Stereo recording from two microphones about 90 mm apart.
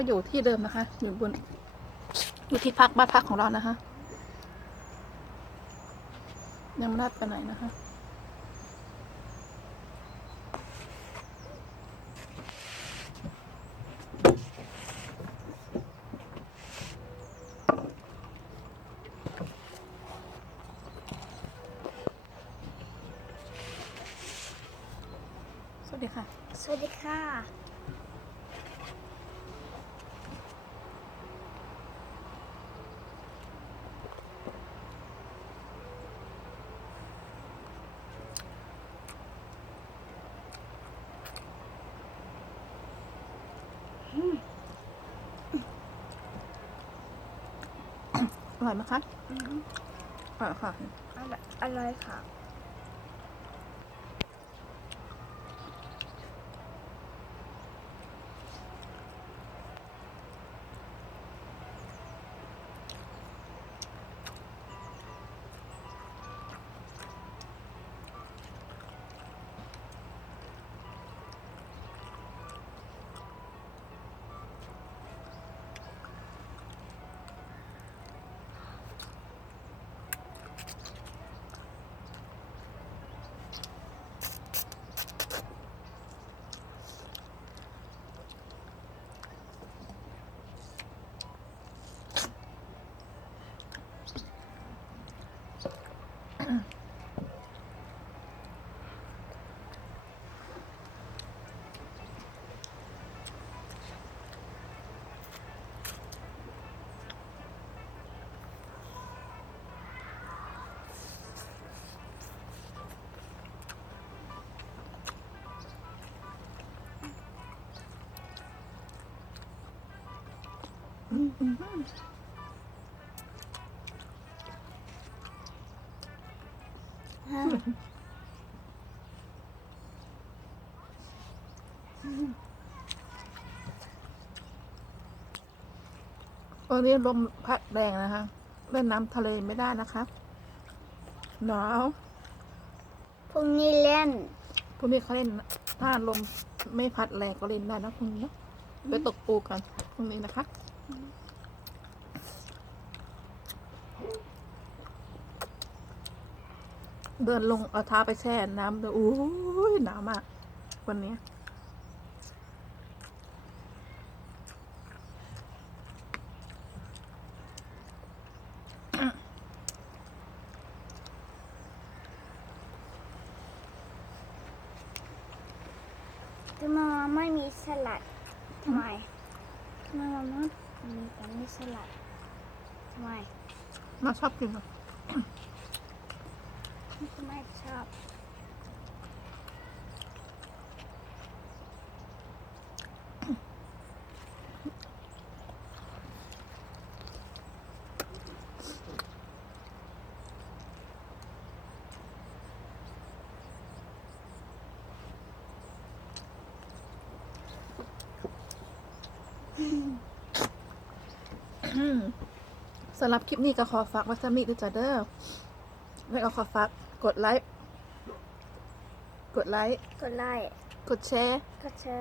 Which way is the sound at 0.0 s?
50° right (ahead or behind).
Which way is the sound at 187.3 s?
25° right (ahead or behind).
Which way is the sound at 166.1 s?
10° right (ahead or behind).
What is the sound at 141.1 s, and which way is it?
Speech, 35° right (ahead or behind).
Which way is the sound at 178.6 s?
25° right (ahead or behind).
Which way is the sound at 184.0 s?
35° right (ahead or behind).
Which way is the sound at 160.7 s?
35° right (ahead or behind).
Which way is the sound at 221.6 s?
30° right (ahead or behind).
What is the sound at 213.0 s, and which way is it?
Speech, 40° right (ahead or behind).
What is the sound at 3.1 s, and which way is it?
Speech, 35° right (ahead or behind).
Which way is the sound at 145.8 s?
40° right (ahead or behind).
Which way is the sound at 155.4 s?
30° right (ahead or behind).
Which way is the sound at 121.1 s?
40° right (ahead or behind).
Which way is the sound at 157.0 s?
35° right (ahead or behind).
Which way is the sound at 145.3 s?
30° right (ahead or behind).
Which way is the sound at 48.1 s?
35° right (ahead or behind).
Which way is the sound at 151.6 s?
30° right (ahead or behind).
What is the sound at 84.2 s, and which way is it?
Mechanisms, 40° right (ahead or behind).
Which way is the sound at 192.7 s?
40° right (ahead or behind).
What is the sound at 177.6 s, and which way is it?
Vehicle, 25° right (ahead or behind).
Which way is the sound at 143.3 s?
25° right (ahead or behind).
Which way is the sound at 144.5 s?
40° right (ahead or behind).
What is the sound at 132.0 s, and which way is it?
Owl, 30° right (ahead or behind).